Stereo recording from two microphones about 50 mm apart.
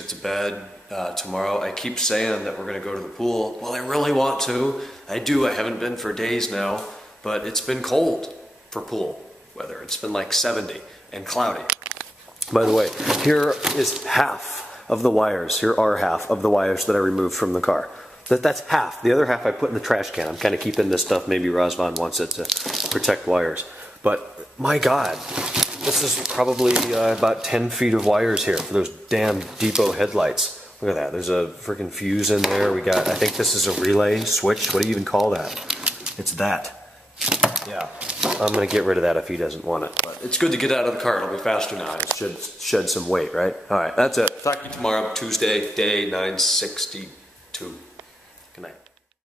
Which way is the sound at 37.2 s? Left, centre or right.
Centre.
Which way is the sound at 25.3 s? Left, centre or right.
Centre.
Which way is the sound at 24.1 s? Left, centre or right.
Centre.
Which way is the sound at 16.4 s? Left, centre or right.
Centre.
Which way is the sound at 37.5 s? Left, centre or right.
Centre.